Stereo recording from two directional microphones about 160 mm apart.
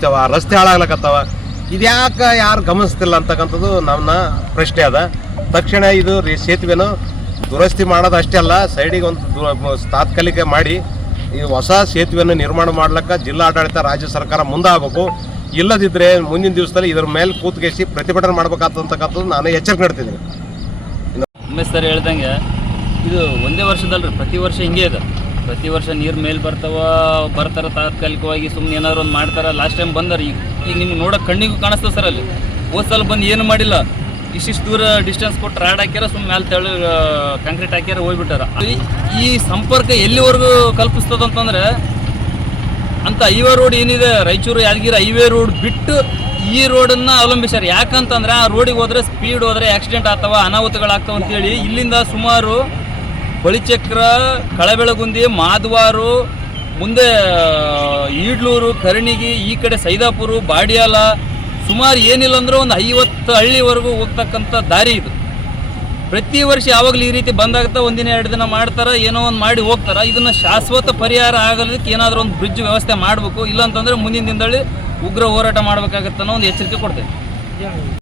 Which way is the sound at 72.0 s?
5° left (ahead or behind).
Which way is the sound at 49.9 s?
5° left (ahead or behind).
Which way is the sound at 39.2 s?
5° left (ahead or behind).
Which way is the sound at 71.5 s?
35° left (ahead or behind).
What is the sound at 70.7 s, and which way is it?
Speech, 5° left (ahead or behind).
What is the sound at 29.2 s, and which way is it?
Speech, 40° left (ahead or behind).